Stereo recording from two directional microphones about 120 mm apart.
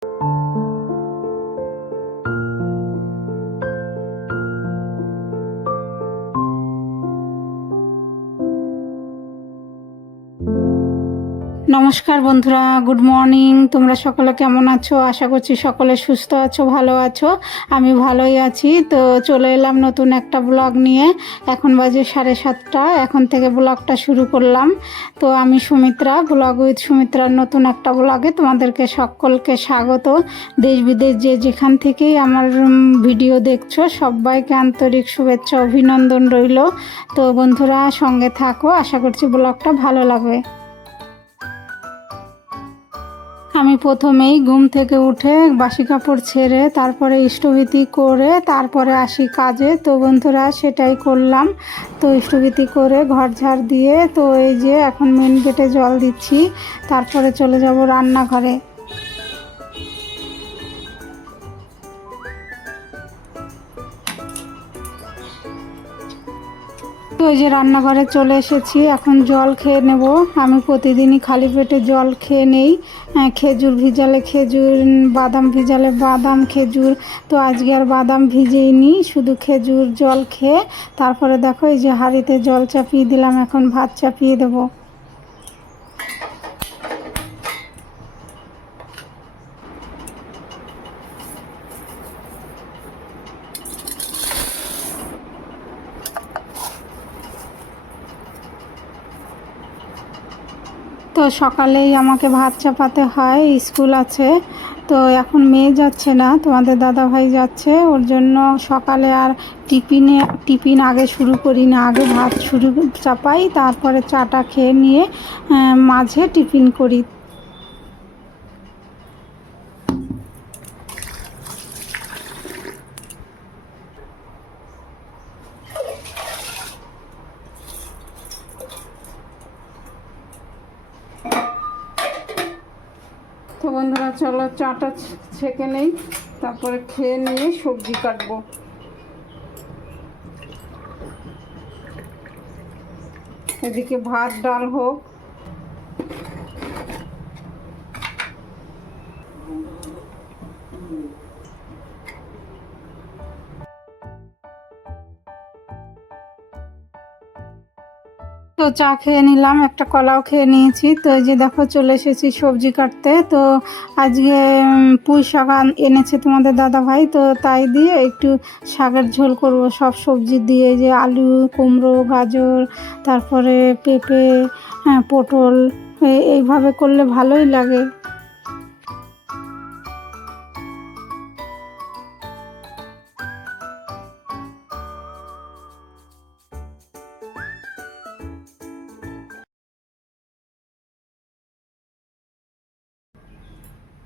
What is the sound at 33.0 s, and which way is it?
Speech, 45° left (ahead or behind).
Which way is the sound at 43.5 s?
50° left (ahead or behind).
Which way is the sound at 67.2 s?
45° left (ahead or behind).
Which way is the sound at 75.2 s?
35° left (ahead or behind).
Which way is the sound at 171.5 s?
5° left (ahead or behind).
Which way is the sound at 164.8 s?
10° left (ahead or behind).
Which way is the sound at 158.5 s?
40° left (ahead or behind).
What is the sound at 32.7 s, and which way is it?
Music, 20° left (ahead or behind).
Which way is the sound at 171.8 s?
20° left (ahead or behind).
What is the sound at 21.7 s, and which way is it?
Speech, 40° left (ahead or behind).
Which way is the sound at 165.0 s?
25° left (ahead or behind).